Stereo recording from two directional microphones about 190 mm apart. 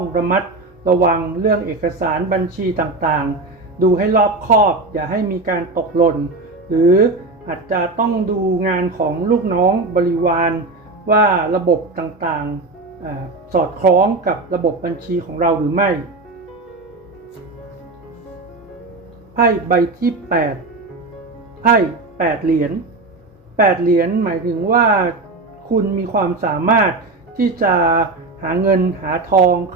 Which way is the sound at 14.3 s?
50° right (ahead or behind).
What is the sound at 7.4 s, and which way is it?
Speech, 45° right (ahead or behind).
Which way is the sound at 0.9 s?
50° right (ahead or behind).